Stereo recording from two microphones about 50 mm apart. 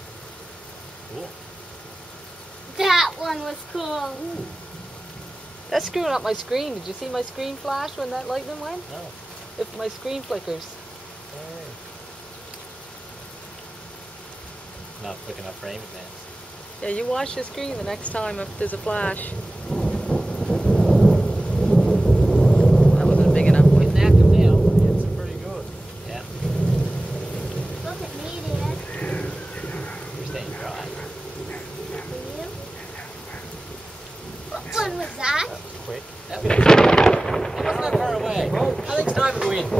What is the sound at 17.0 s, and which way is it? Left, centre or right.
Speech, centre.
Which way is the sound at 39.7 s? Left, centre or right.
Left.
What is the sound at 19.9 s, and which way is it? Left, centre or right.
Thunder, centre.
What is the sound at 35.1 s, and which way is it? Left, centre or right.
Children playing, centre.